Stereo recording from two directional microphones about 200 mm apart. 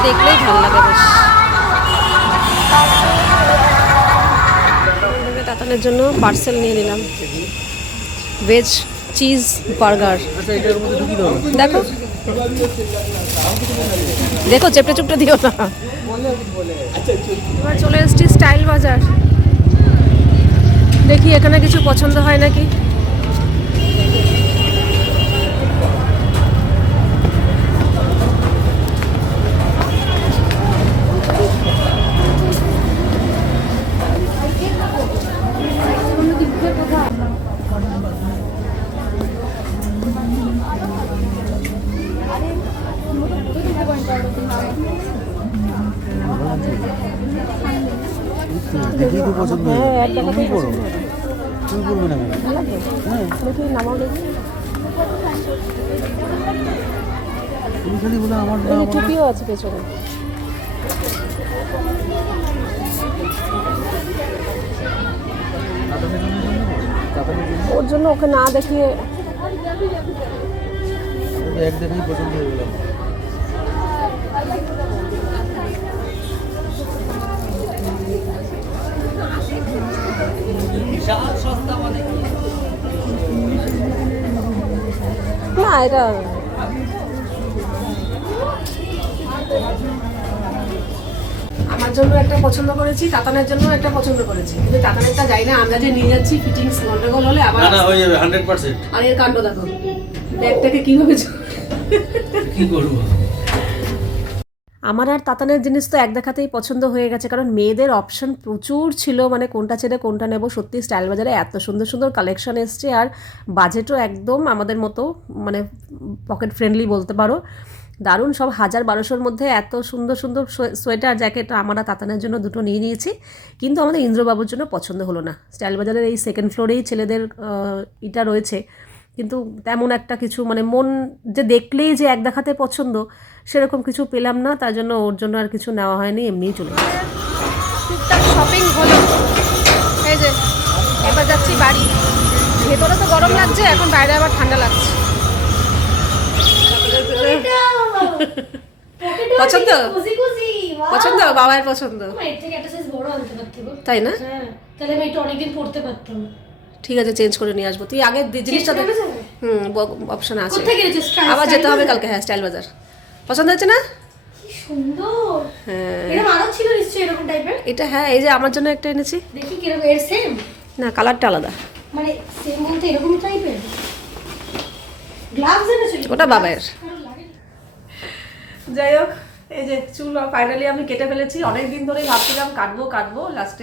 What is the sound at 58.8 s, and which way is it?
Speech, 25° right (ahead or behind).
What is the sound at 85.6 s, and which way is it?
Speech, 20° right (ahead or behind).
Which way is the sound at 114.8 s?
20° left (ahead or behind).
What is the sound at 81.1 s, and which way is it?
Chatter, 30° right (ahead or behind).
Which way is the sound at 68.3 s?
15° right (ahead or behind).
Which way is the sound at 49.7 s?
20° right (ahead or behind).